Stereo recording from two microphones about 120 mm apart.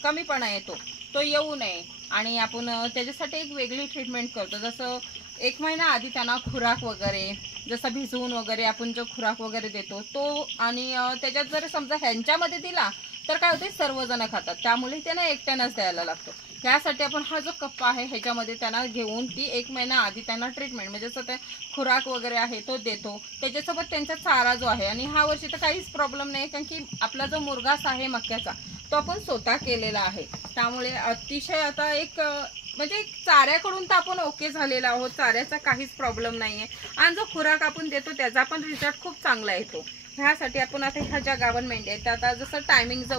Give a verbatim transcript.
कमीपणा येतो तो येऊ नये आणि आपण त्याच्यासाठी एक वेगळी ट्रीटमेंट करतो। जसं एक महिना आधी त्यांना खुराक वगैरे जसं भिजवून वगैरे आपण जो खुराक वगैरे देतो तो, आणि त्याच्यात जर समजा ह्यांच्यामध्ये दिला तर काय होते सर्वजण खातात, त्यामुळे त्यांना एकट्यानंच द्यायला लागतो। त्यासाठी आपण हा जो कप्पा आहे ह्याच्यामध्ये त्यांना घेऊन ती एक महिना आधी त्यांना ट्रीटमेंट म्हणजे जसं ते खुराक वगैरे आहे तो देतो, त्याच्यासोबत त्यांचा चारा जो आहे। आणि ह्या वर्षी तर काहीच प्रॉब्लेम नाही कारण की आपला जो मुरघास आहे मक्याचा तो आपण स्वतः केलेला आहे, त्यामुळे अतिशय आता एक म्हणजे चाऱ्याकडून तर आपण ओके झालेला आहोत, चाऱ्याचा काहीच प्रॉब्लेम नाही आहे आणि जो खुराक आपण देतो त्याचा पण रिझल्ट खूप चांगला येतो। ह्यासाठी आपण आता ह्या ज्या गाभण मेंढ्या आहेत त्या आता जसं टायमिंग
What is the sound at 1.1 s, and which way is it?
Speech, 35° left (ahead or behind).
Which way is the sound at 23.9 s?
45° left (ahead or behind).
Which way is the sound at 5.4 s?
25° left (ahead or behind).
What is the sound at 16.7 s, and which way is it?
Speech, 30° left (ahead or behind).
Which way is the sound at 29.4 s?
55° left (ahead or behind).